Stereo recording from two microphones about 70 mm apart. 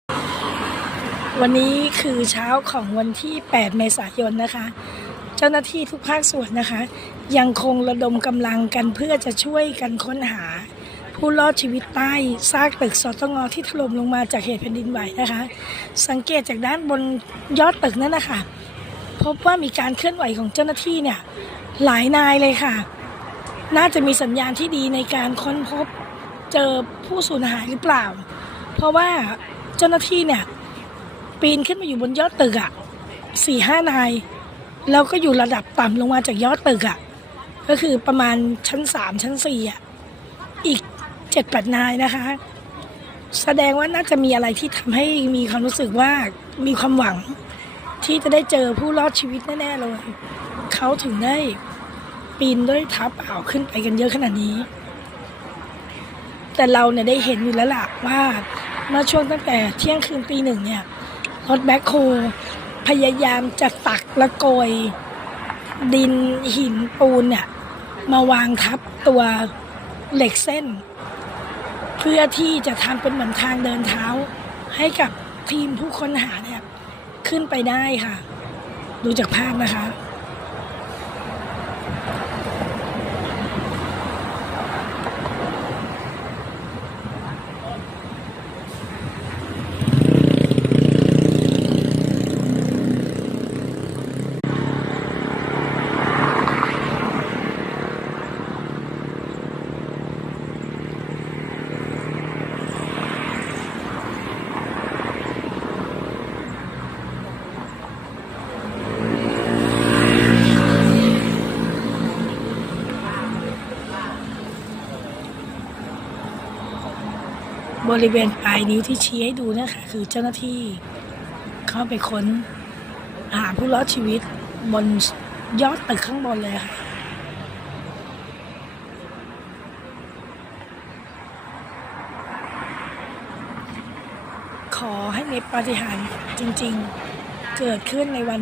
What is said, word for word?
วันนี้คือเช้าของวันที่แปดเมษายนนะคะเจ้าหน้าที่ทุกภาคส่วนนะคะยังคงระดมกำลังกันเพื่อจะช่วยกันค้นหาผู้รอดชีวิตใต้ซากตึกสตง.ที่ถล่มลงมาจากเหตุแผ่นดินไหวนะคะสังเกตจากด้านบนยอดตึกนั้นนะคะพบว่ามีการเคลื่อนไหวของเจ้าหน้าที่เนี่ยหลายนายเลยค่ะน่าจะมีสัญญาณที่ดีในการค้นพบเจอผู้สูญหายหรือเปล่าเพราะว่าเจ้าหน้าที่เนี่ยปีนขึ้นมาอยู่บนยอดตึกอ่ะสี่ห้านายแล้วก็อยู่ระดับต่ำลงมาจากยอดตึกอ่ะก็คือประมาณชั้นสามชั้นสี่อ่ะอีกเจ็ดแปดนายนะคะแสดงว่าน่าจะมีอะไรที่ทำให้มีความรู้สึกว่ามีความหวังที่จะได้เจอผู้รอดชีวิตแน่ๆเลยเขาถึงได้ปีนด้วยเท้าเปล่าขึ้นไปกันเยอะขนาดนี้แต่เราเนี่ยได้เห็นอยู่แล้วล่ะว่าเมื่อช่วงตั้งแต่เที่ยงคืนตีหนึ่งเนี่ยรถแบ็คโฮพยายามจะตักและโกยดินหินปูนเนี่ยมาวางทับตัวเหล็กเส้นเพื่อที่จะทำเป็นเหมือนทางเดินเท้าให้กับทีมผู้ค้นหาเนี่ยขึ้นไปได้ค่ะดูจากภาพนะคะบริเวณปลายนิ้วที่ชี้ให้ดูนะคะคือเจ้าหน้าที่เข้าไปค้นหาผู้รอดชีวิตบนยอดตึกข้างบนเลยค่ะขอให้มีปาฏิหาริย์จริงๆเกิดขึ้นในวัน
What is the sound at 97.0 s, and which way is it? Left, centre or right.
Vehicle, right.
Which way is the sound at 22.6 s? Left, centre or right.
Left.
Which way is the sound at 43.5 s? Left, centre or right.
Left.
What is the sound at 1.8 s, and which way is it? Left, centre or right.
A woman's voice, left.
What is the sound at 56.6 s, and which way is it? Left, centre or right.
A woman's voice, left.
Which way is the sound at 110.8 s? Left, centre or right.
Right.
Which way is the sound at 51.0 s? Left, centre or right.
Left.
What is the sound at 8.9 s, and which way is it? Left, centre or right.
Speech, left.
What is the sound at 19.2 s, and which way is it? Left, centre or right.
Speech, left.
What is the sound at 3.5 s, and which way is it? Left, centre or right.
A woman's voice, left.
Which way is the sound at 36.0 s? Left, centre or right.
Left.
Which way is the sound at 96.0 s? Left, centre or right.
Left.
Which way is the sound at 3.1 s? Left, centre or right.
Left.